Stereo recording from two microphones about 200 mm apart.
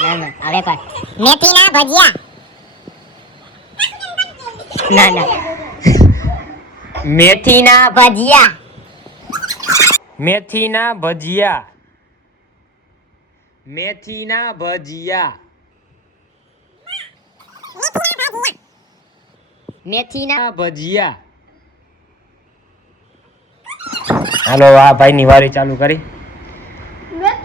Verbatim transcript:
ના ના હવે પણ મેથીના ભજીયા ના ના મેથીના ભજીયા મેથીના ભજીયા મેથીના ભજીયા મેથીના ભજીયા હાલો આ ભાઈ ની વારી ચાલુ કરી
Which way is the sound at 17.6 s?
15° right (ahead or behind).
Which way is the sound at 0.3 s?
10° left (ahead or behind).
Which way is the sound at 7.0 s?
10° left (ahead or behind).